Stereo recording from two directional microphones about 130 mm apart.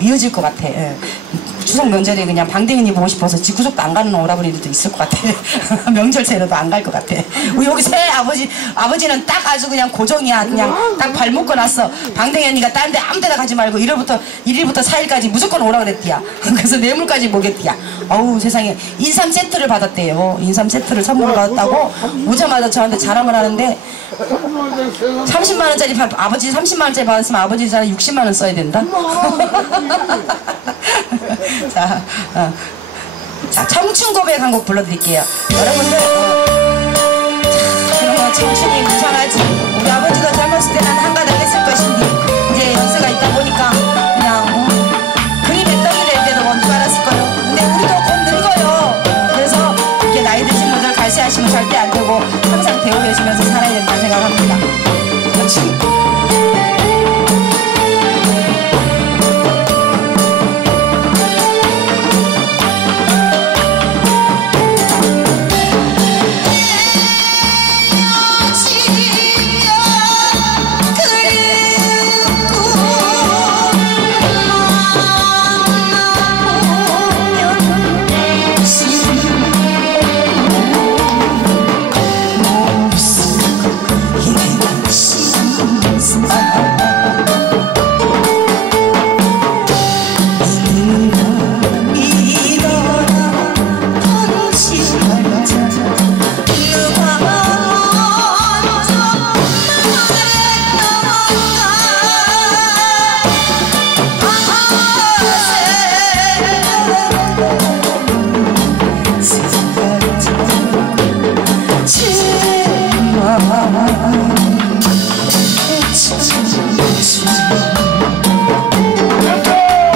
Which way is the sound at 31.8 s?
20° left (ahead or behind).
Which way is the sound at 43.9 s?
45° left (ahead or behind).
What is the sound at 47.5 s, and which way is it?
Music, 15° left (ahead or behind).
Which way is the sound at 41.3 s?
40° left (ahead or behind).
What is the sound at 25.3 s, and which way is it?
Speech, 20° left (ahead or behind).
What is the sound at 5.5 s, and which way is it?
A woman's voice, 20° left (ahead or behind).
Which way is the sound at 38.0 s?
40° left (ahead or behind).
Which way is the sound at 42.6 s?
20° left (ahead or behind).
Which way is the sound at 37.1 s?
40° left (ahead or behind).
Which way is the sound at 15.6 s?
30° left (ahead or behind).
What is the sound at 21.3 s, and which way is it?
A woman's voice, 20° left (ahead or behind).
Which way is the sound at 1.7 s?
15° left (ahead or behind).